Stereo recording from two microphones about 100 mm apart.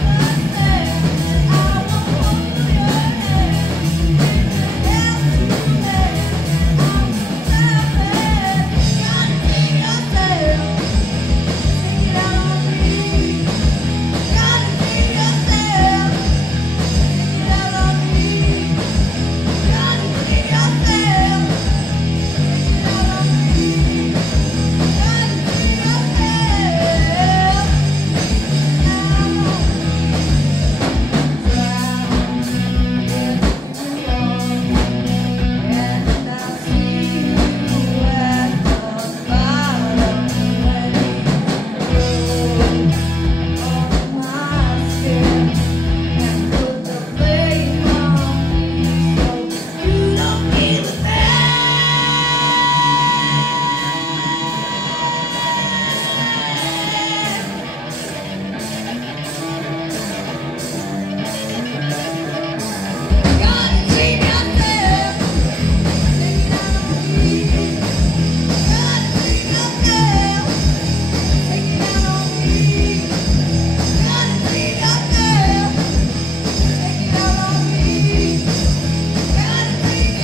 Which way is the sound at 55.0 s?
30° right (ahead or behind).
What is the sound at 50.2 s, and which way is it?
Music, 35° right (ahead or behind).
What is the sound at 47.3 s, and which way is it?
Music, 40° right (ahead or behind).